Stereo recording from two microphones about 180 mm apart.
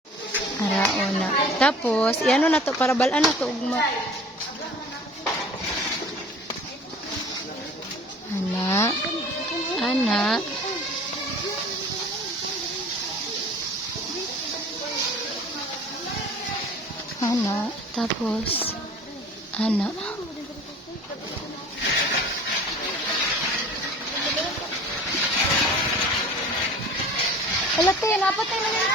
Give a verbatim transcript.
Araon na. Tapos, iano na to, para balaan na to. Ugma. Ana. Ana. Ana. Tapos, ana. Wala tayo, napatay na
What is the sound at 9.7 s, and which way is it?
Speech, centre (ahead or behind).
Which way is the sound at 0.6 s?
5° left (ahead or behind).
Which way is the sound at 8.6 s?
15° left (ahead or behind).